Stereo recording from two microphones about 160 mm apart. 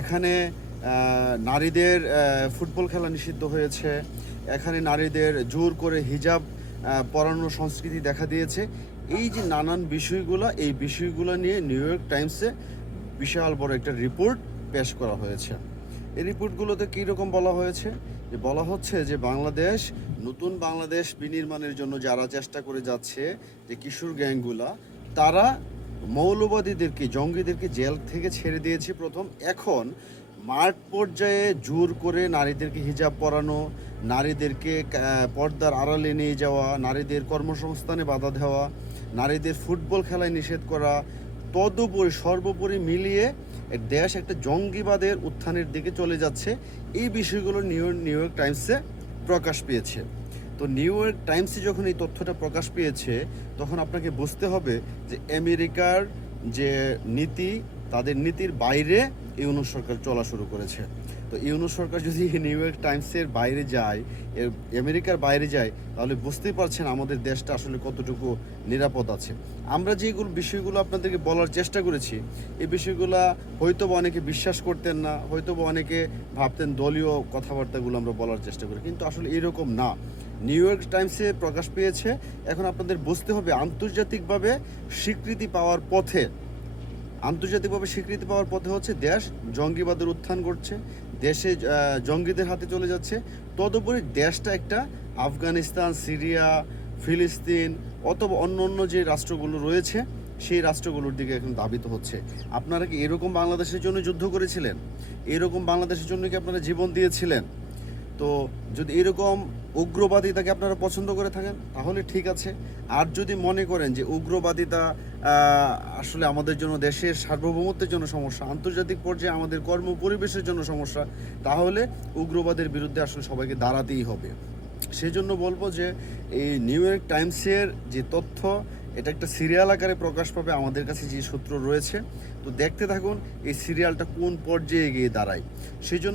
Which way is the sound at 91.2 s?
15° left (ahead or behind).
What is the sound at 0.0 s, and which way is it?
Speech, 15° left (ahead or behind).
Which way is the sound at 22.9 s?
15° left (ahead or behind).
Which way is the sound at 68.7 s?
15° left (ahead or behind).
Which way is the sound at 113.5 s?
15° left (ahead or behind).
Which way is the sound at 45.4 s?
15° left (ahead or behind).